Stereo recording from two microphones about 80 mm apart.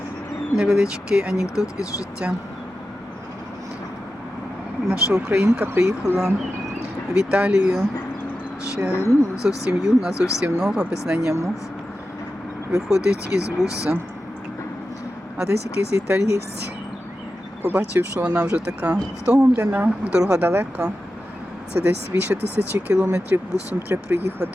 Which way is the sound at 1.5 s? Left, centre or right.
Left.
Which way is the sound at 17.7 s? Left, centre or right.
Right.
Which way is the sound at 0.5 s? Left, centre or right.
Centre.